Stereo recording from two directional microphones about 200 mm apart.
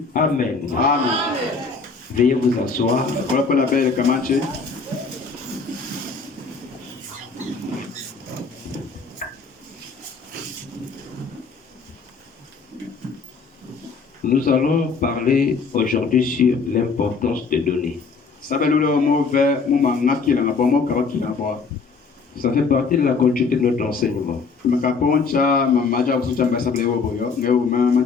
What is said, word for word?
Amen. Amen. Veuillez vous asseoir. Nous allons parler aujourd'hui sur l'importance de donner. Ça fait partie de la continuité de notre enseignement.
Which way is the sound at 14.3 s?
45° left (ahead or behind).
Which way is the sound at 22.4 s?
45° left (ahead or behind).